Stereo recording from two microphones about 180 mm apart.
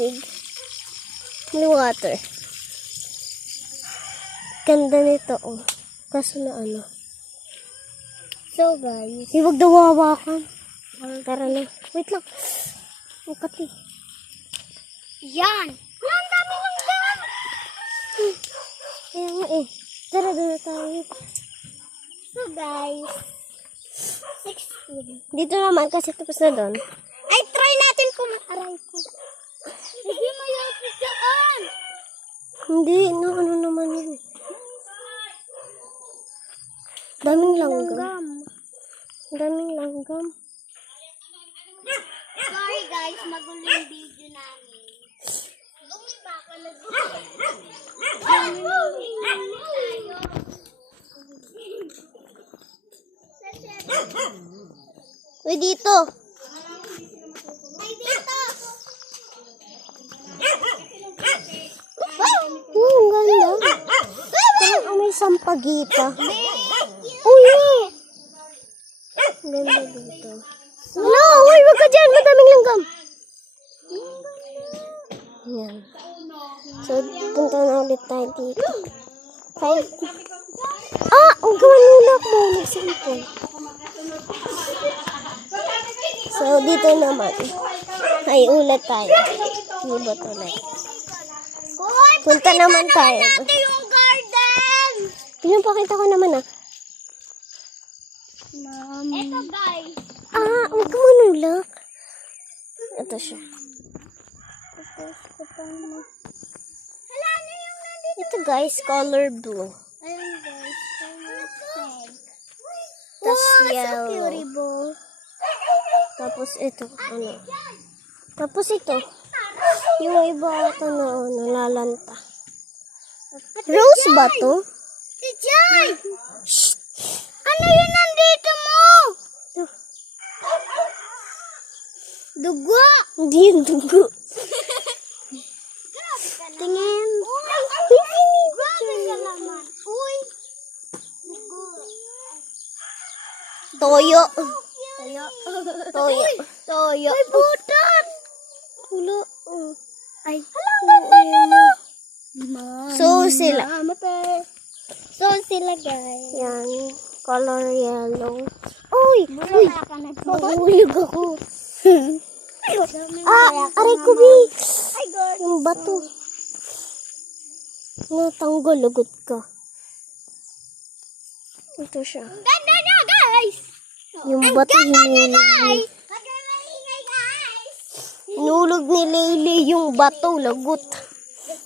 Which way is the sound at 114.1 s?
45° left (ahead or behind).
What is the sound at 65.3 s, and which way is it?
Speech, 15° right (ahead or behind).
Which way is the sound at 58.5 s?
35° right (ahead or behind).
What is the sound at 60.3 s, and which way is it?
Dog, 45° right (ahead or behind).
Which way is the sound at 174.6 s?
35° right (ahead or behind).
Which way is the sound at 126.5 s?
25° left (ahead or behind).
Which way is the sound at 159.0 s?
45° right (ahead or behind).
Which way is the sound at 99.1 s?
30° left (ahead or behind).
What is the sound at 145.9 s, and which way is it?
A child's voice, 25° left (ahead or behind).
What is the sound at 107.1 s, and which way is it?
Cat, 45° left (ahead or behind).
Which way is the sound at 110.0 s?
50° left (ahead or behind).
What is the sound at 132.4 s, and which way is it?
A child's voice, 50° left (ahead or behind).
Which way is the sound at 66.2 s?
35° right (ahead or behind).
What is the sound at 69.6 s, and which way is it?
Speech, 35° right (ahead or behind).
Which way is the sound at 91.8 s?
30° right (ahead or behind).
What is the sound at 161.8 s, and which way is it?
Speech, 45° left (ahead or behind).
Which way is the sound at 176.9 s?
60° right (ahead or behind).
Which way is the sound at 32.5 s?
15° right (ahead or behind).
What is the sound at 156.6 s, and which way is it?
A woman's voice, 15° right (ahead or behind).